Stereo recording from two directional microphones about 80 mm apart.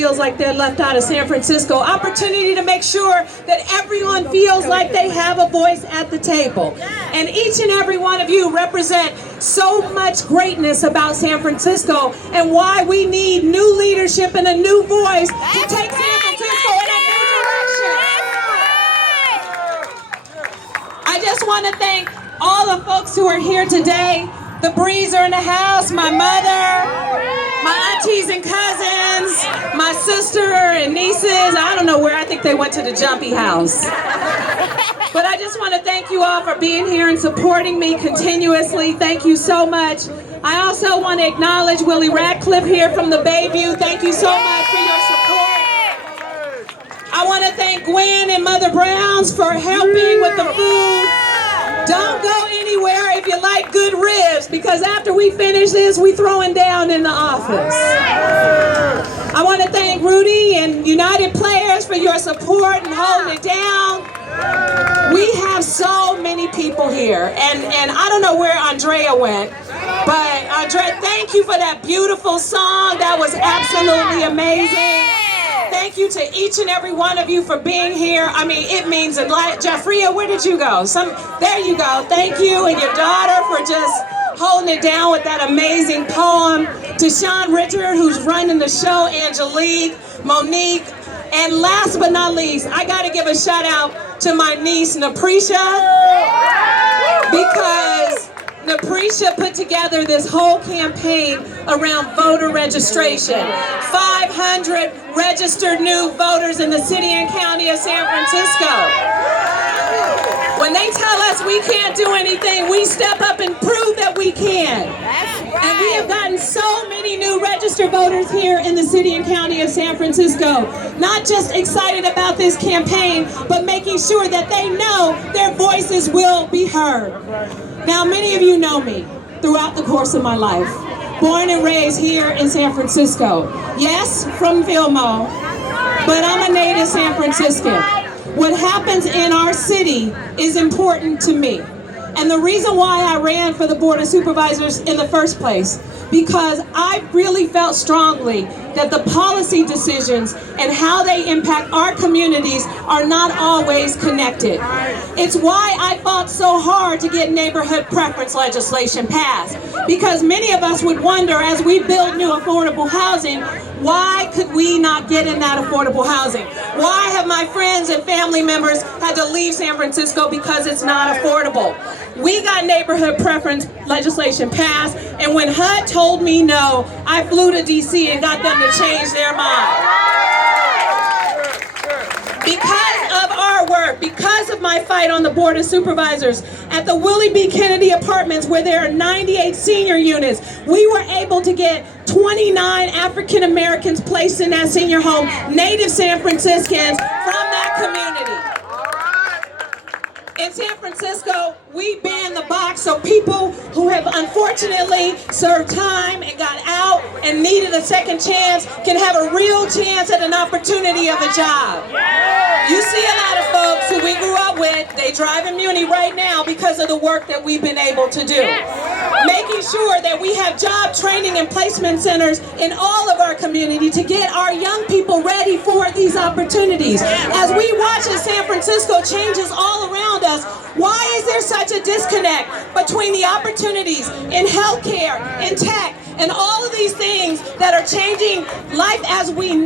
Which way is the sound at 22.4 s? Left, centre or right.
Right.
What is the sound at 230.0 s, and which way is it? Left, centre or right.
Speech, right.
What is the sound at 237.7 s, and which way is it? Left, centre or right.
Speech, right.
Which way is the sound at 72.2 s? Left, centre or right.
Right.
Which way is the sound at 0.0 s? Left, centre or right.
Right.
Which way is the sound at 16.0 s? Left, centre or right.
Left.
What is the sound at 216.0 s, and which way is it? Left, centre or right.
Speech, right.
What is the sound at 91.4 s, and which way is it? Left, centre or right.
A woman's voice, right.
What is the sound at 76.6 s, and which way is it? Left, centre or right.
A woman's voice, right.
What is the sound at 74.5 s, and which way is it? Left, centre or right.
Baby cry, left.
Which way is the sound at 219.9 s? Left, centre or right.
Right.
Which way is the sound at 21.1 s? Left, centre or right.
Right.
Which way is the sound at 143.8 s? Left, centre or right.
Right.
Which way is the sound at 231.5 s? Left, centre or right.
Right.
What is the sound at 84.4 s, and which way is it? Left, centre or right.
A woman's voice, right.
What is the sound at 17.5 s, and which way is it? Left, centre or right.
Run, right.